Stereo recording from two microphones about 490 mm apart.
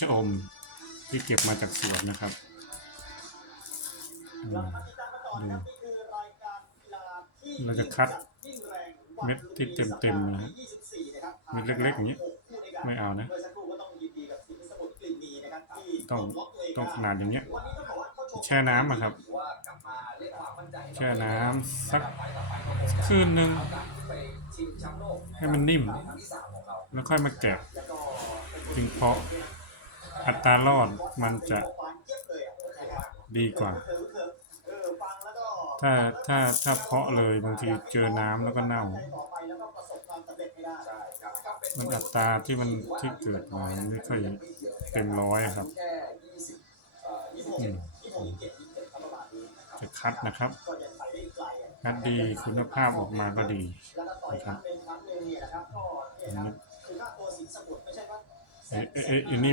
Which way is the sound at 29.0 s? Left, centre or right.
Left.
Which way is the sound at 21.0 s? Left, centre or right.
Left.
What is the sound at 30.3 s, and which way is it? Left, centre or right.
Speech, left.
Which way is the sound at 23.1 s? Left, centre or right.
Left.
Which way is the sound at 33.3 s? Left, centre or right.
Left.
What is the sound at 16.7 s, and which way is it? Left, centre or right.
Speech, left.